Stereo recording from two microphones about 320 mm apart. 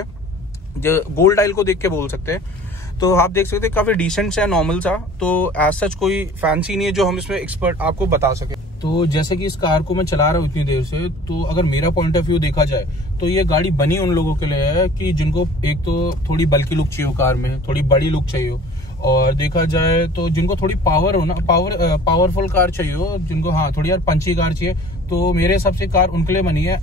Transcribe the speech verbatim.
जो gold dial को देख के बोल सकते हैं। तो आप देख सकते हैं काफी डिसेंट सा, नॉर्मल सा, तो एज सच कोई फैंसी नहीं है जो हम इसमें एक्सपर्ट आपको बता सके। तो जैसे कि इस कार को मैं चला रहा हूँ इतनी देर से, तो अगर मेरा पॉइंट ऑफ व्यू देखा जाए तो ये गाड़ी बनी उन लोगों के लिए है कि जिनको एक तो थोड़ी बल्कि लुक चाहिए हो कार में, थोड़ी बड़ी लुक चाहिए हो, और देखा जाए तो जिनको थोड़ी पावर हो ना, पावर पावरफुल कार चाहिए हो, जिनको हाँ थोड़ी यार पंची कार चाहिए, तो मेरे हिसाब से कार उनके लिए बनी है।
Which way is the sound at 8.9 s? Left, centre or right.
Centre.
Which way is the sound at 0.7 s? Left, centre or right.
Centre.